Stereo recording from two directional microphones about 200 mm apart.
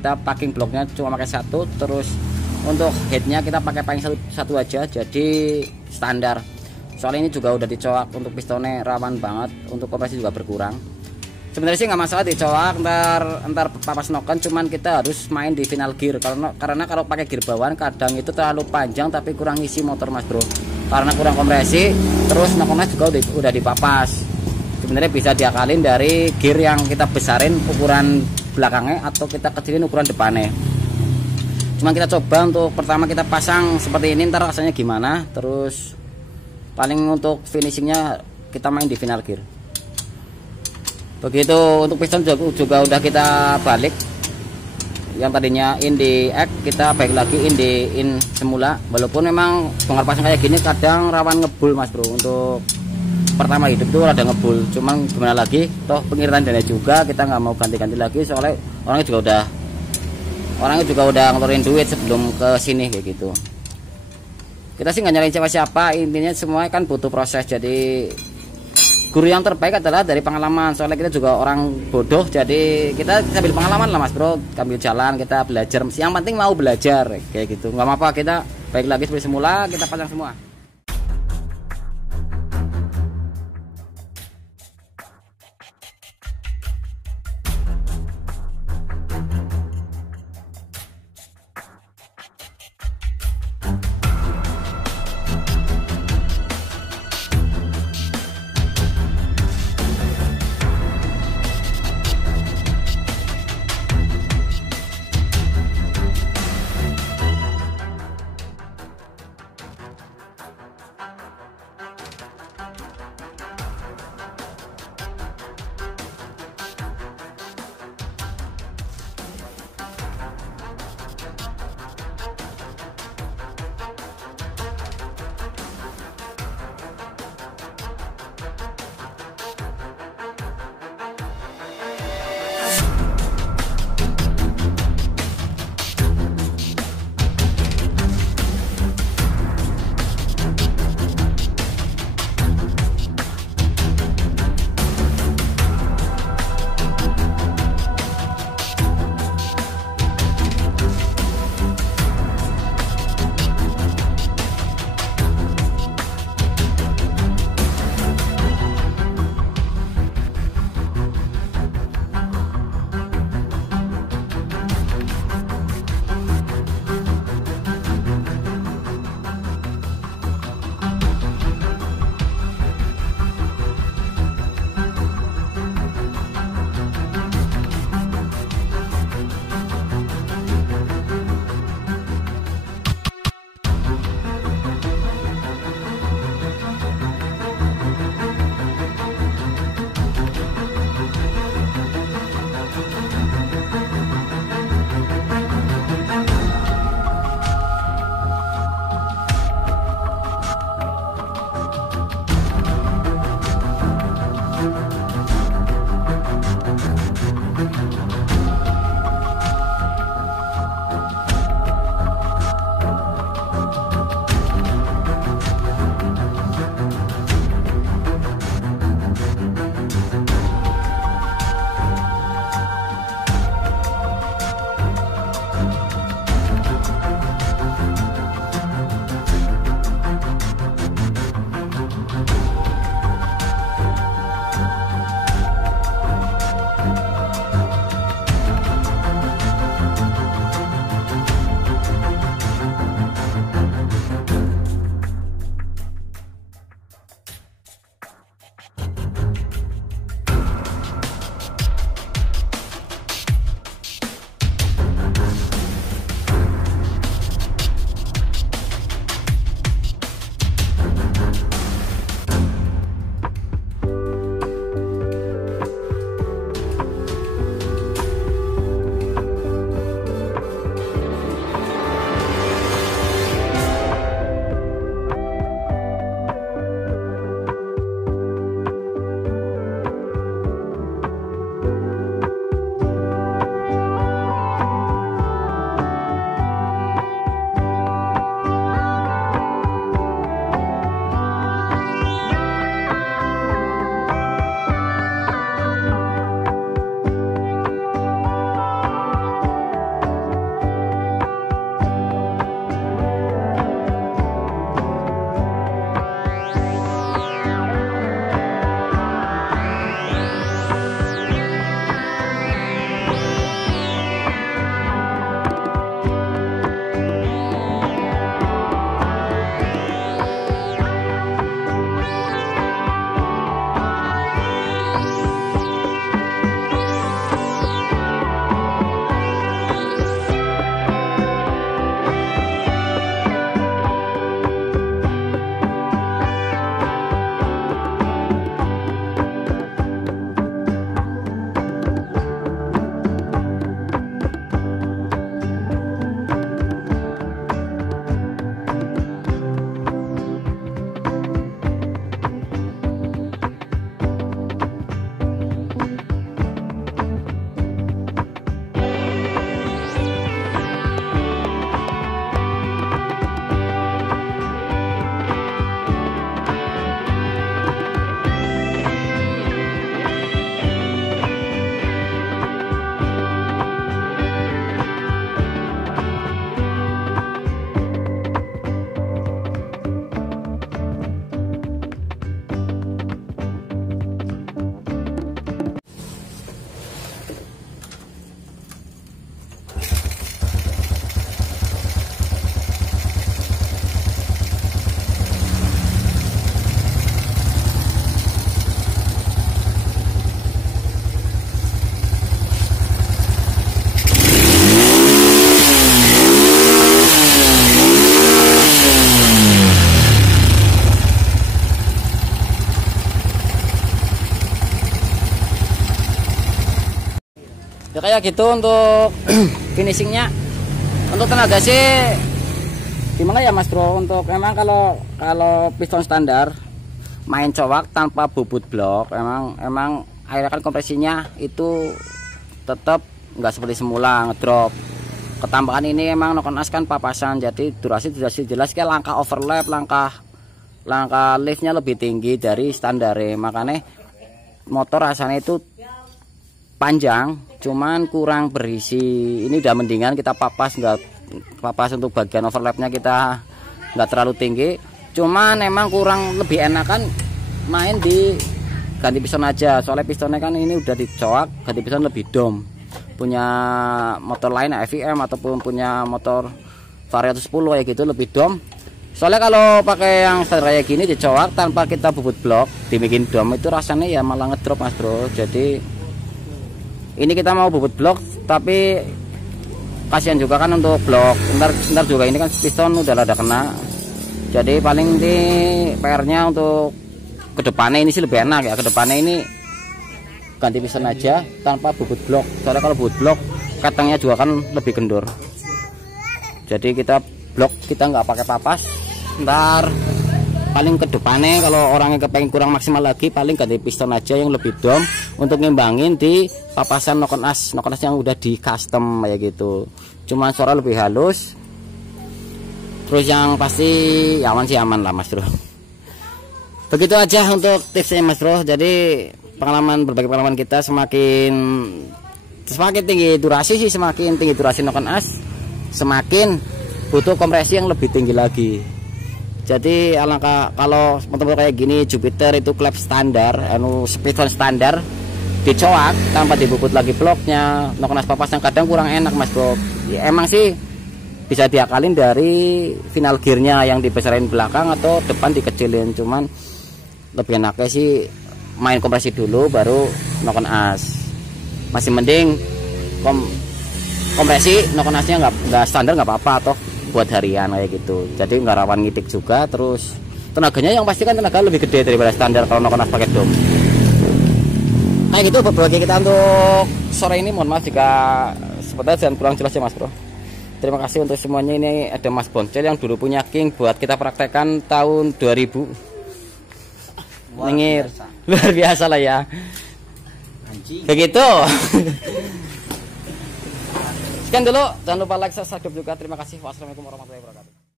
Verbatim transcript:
Kita packing bloknya cuma pakai satu, terus untuk headnya kita pakai paling satu, satu aja, jadi standar. Soalnya ini juga udah dicoak, untuk pistonnya rawan banget, untuk kompresi juga berkurang. Sebenarnya sih nggak masalah dicoak, ntar ntar papas noken, cuman kita harus main di final gear karena karena kalau pakai gear bawaan kadang itu terlalu panjang tapi kurang isi motor mas bro, karena kurang kompresi. Terus nokennya juga udah, udah dipapas. Sebenarnya bisa diakalin dari gear yang kita besarin ukuran belakangnya atau kita kecilin ukuran depannya. Cuman kita coba untuk pertama kita pasang seperti ini, ntar rasanya gimana. Terus paling untuk finishingnya kita main di final gear. Begitu untuk piston juga, juga udah kita balik. Yang tadinya in di X kita balik lagi in di in semula. Walaupun memang bongkar pasang kayak gini kadang rawan ngebul mas bro. Untuk pertama hidup tuh ada ngebul, cuman gimana lagi, toh pengiritan dana juga kita nggak mau ganti-ganti lagi, soalnya orangnya juga udah orangnya juga udah ngeluarin duit sebelum ke sini kayak gitu. Kita sih nggak nyariin siapa-siapa, intinya semua kan butuh proses. Jadi guru yang terbaik adalah dari pengalaman, soalnya kita juga orang bodoh, jadi kita sambil pengalaman lah mas bro, ambil jalan kita belajar. Yang penting mau belajar kayak gitu, nggak apa-apa, kita baik lagi seperti semula, kita pasang semua. Ya kayak gitu untuk finishingnya. Untuk tenaga sih gimana ya Mas Bro, untuk emang kalau kalau piston standar main cowak tanpa bubut blok, emang emang air kan kompresinya itu tetap nggak seperti semula ngedrop. Ketambahan ini emang nokonas kan papasan, jadi durasi durasi jelas kayak langkah overlap, langkah langkah liftnya lebih tinggi dari standar, makanya motor rasanya itu panjang, cuman kurang berisi. Ini udah mendingan kita papas, nggak papas untuk bagian overlapnya kita nggak terlalu tinggi, cuman emang kurang lebih enakan main di ganti piston aja, soalnya pistonnya kan ini udah dicoak, ganti piston lebih dom. Punya motor lain F I M ataupun punya motor Vario sepuluh kayak gitu lebih dom. Soalnya kalau pakai yang standar kayak gini dicoak tanpa kita bubut blok dibikin dom itu rasanya ya malah ngedrop Mas Bro. Jadi ini kita mau bubut blok tapi kasihan juga kan untuk blok, ntar, ntar juga ini kan piston udah rada kena. Jadi paling di P R-nya untuk kedepannya ini sih lebih enak ya, kedepannya ini ganti piston aja tanpa bubut blok. Soalnya kalau bubut blok katangnya juga kan lebih kendur. Jadi kita blok kita nggak pakai papas. Ntar paling kedepannya kalau orangnya kepengen kurang maksimal lagi paling ganti piston aja yang lebih dom untuk ngimbangin di papasan nokon as nokon as yang udah di custom kayak gitu. Cuman suara lebih halus, terus yang pasti aman sih aman lah Mas Bro. Begitu aja untuk tipsnya Mas Bro. Jadi pengalaman berbagai pengalaman kita semakin semakin tinggi durasi sih semakin tinggi durasi nokon as semakin butuh kompresi yang lebih tinggi lagi. Jadi alangkah kalau motor kayak gini Jupiter itu klep standar, anu piston standar dicoak tanpa dibubut lagi bloknya, nokon as papas yang kadang kurang enak Mas Bro. Ya, emang sih bisa diakalin dari final gearnya yang dibesarin belakang atau depan dikecilin, cuman lebih enaknya sih main kompresi dulu baru nokon as. Masih mending kom kompresi nokon asnya nggak nggak standar nggak apa-apa toh buat harian kayak gitu. Jadi nggak rawan ngitik juga, terus tenaganya yang pasti kan tenaga lebih gede daripada standar kalau nokon as pakai dom. Kayak gitu bagi kita untuk sore ini. Mohon maaf jika sepertinya jangan kurang jelas ya Mas Bro. Terima kasih untuk semuanya. Ini ada Mas Boncel yang dulu punya King buat kita praktekkan tahun dua ribu. Luar Nengir. biasa luar biasa lah ya. Anjing. Begitu. Sekian dulu, jangan lupa like, subscribe juga. Terima kasih. Wassalamualaikum warahmatullahi wabarakatuh.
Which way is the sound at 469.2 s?
5° left (ahead or behind).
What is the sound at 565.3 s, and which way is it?
Speech, 20° left (ahead or behind).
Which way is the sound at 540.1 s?
10° left (ahead or behind).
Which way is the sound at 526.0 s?
20° left (ahead or behind).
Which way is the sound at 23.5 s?
5° left (ahead or behind).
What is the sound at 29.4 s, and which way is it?
Speech, 5° left (ahead or behind).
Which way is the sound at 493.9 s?
5° left (ahead or behind).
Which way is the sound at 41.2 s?
Centre (ahead or behind).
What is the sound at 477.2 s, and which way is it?
Speech, 10° left (ahead or behind).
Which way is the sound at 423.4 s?
20° left (ahead or behind).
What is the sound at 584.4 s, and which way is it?
Speech, centre (ahead or behind).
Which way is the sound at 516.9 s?
20° left (ahead or behind).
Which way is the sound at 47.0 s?
Centre (ahead or behind).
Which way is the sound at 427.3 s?
10° left (ahead or behind).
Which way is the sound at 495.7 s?
55° left (ahead or behind).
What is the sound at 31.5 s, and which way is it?
Speech, centre (ahead or behind).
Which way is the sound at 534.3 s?
10° left (ahead or behind).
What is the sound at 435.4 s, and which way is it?
A man's voice, centre (ahead or behind).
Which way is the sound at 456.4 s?
10° right (ahead or behind).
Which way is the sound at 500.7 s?
35° left (ahead or behind).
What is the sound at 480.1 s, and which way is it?
Speech, 5° left (ahead or behind).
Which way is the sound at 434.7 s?
55° right (ahead or behind).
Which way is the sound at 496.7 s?
10° left (ahead or behind).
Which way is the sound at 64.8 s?
Centre (ahead or behind).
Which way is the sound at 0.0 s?
5° right (ahead or behind).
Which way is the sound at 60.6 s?
5° right (ahead or behind).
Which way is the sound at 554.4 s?
Centre (ahead or behind).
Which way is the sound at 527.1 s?
Centre (ahead or behind).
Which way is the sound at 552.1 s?
Centre (ahead or behind).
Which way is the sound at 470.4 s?
Centre (ahead or behind).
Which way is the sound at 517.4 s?
35° left (ahead or behind).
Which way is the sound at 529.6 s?
35° left (ahead or behind).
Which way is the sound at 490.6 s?
20° right (ahead or behind).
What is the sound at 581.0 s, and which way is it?
Speech, centre (ahead or behind).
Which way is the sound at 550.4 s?
Centre (ahead or behind).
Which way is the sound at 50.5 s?
15° left (ahead or behind).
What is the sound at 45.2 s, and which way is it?
Speech, 5° right (ahead or behind).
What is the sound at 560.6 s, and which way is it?
Speech, 5° left (ahead or behind).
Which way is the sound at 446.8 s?
5° left (ahead or behind).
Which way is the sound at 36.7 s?
5° left (ahead or behind).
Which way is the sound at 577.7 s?
5° left (ahead or behind).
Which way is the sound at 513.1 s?
30° left (ahead or behind).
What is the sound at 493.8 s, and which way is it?
Speech, 5° left (ahead or behind).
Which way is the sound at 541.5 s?
5° left (ahead or behind).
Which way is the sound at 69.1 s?
5° right (ahead or behind).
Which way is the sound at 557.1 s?
Centre (ahead or behind).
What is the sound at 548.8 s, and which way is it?
Speech, centre (ahead or behind).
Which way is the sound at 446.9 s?
5° left (ahead or behind).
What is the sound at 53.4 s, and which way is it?
Speech, 10° right (ahead or behind).